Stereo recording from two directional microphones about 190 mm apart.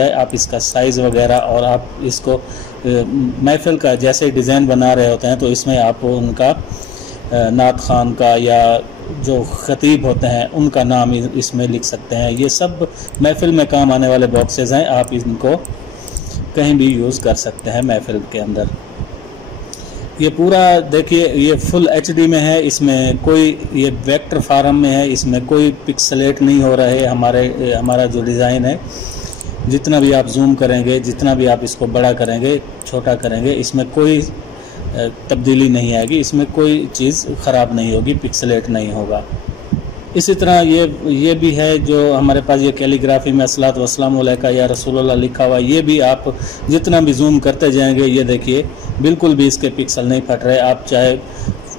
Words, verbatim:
आप इसका साइज़ वगैरह और आप इसको महफिल का जैसे डिज़ाइन बना रहे होते हैं तो इसमें आप उनका नात खान का या जो ख़तीब होते हैं उनका नाम इसमें लिख सकते हैं। ये सब महफिल में काम आने वाले बॉक्सेस हैं, आप इनको कहीं भी यूज़ कर सकते हैं महफिल के अंदर। ये पूरा देखिए ये फुल एचडी में है, इसमें कोई ये वेक्टर फार्म में है, इसमें कोई पिक्सलेट नहीं हो रहा है। हमारे हमारा जो डिज़ाइन है जितना भी आप जूम करेंगे, जितना भी आप इसको बड़ा करेंगे, छोटा करेंगे, इसमें कोई तब्दीली नहीं आएगी, इसमें कोई चीज़ ख़राब नहीं होगी, पिक्सलेट नहीं होगा। इसी तरह ये ये भी है जो हमारे पास ये कैलीग्राफी में अस्सलात वस्सलाम अलैका या रसूलुल्लाह लिखा हुआ, ये भी आप जितना भी जूम करते जाएंगे ये देखिए बिल्कुल भी इसके पिक्सल नहीं फट रहे। आप चाहे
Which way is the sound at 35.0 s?
25° left (ahead or behind).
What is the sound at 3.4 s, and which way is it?
A man's voice, 25° left (ahead or behind).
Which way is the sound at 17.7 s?
20° left (ahead or behind).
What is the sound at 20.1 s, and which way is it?
A man's voice, 20° left (ahead or behind).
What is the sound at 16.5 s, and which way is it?
A man's voice, 25° left (ahead or behind).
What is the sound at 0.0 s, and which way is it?
A man's voice, 25° left (ahead or behind).